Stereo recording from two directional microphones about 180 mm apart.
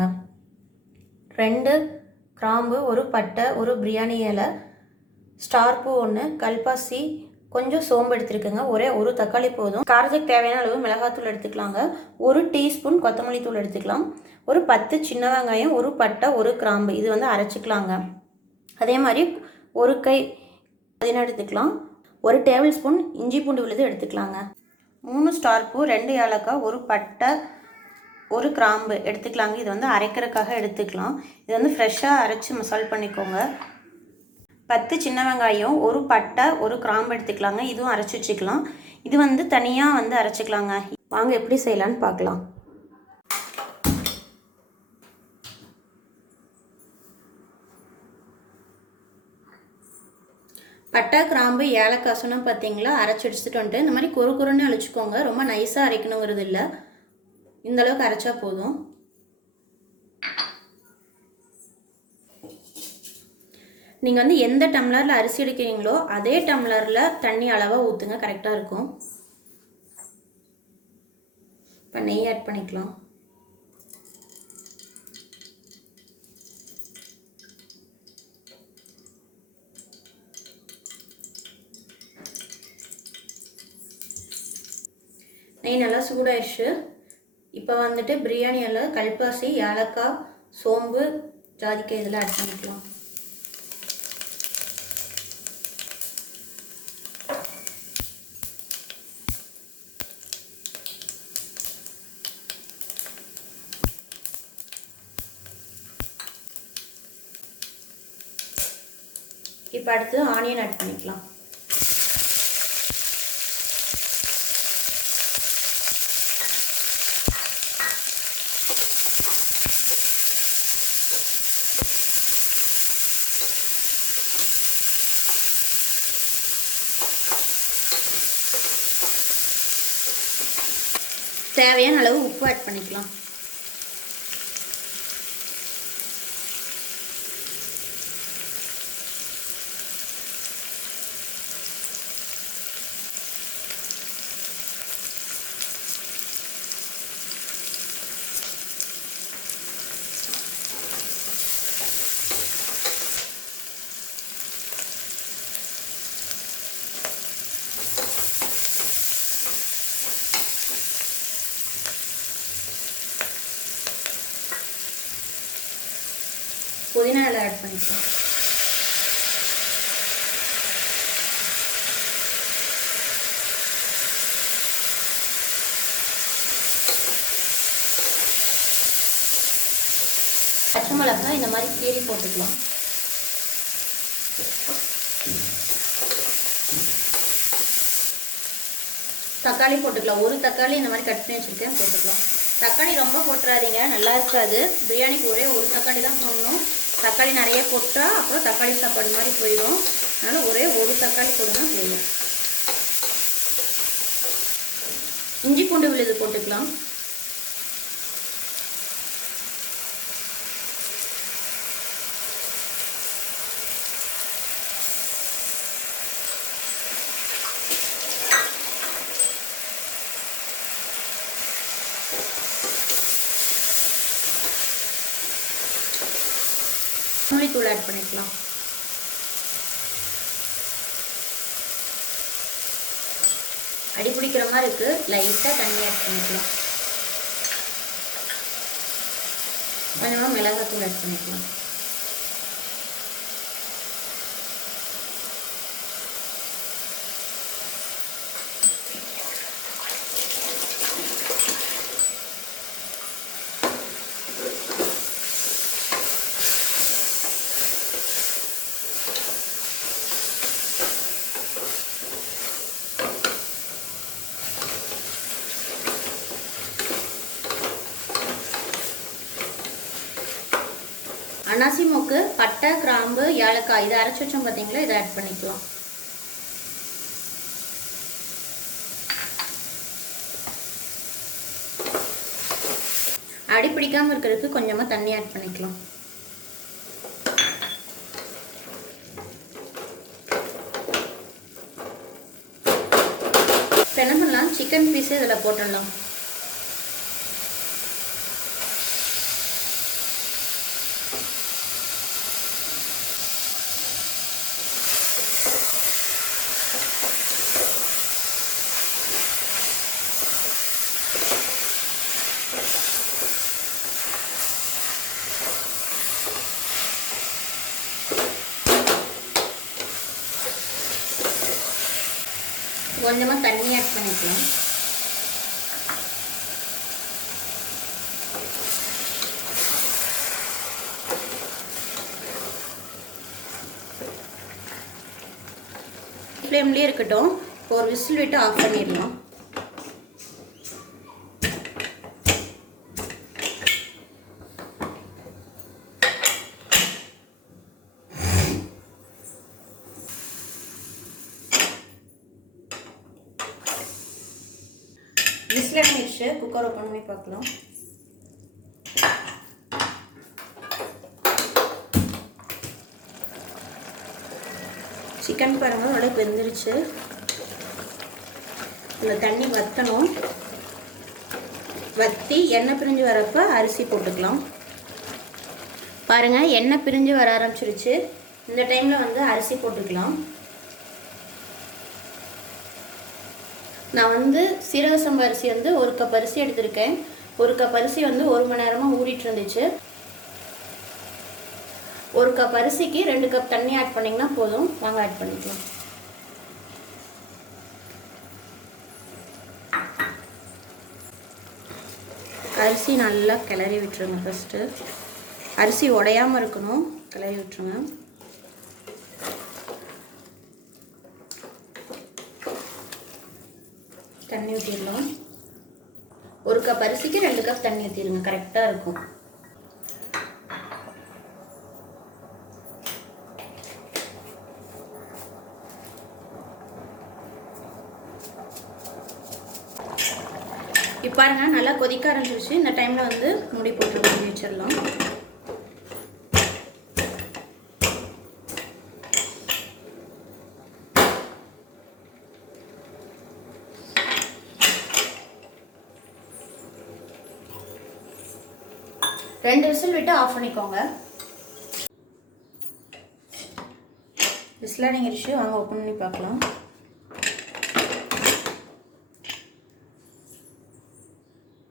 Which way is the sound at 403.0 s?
70° right (ahead or behind).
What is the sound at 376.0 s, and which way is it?
A woman's voice, 60° right (ahead or behind).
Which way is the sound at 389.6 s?
40° right (ahead or behind).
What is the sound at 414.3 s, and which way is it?
Water tap, 55° right (ahead or behind).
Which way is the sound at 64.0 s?
60° right (ahead or behind).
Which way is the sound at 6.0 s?
15° right (ahead or behind).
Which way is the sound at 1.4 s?
10° right (ahead or behind).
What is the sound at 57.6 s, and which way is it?
A woman's voice, 50° right (ahead or behind).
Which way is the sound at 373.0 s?
60° right (ahead or behind).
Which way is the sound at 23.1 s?
10° right (ahead or behind).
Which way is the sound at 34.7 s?
5° right (ahead or behind).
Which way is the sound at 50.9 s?
60° right (ahead or behind).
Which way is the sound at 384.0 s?
40° right (ahead or behind).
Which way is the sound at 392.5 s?
35° right (ahead or behind).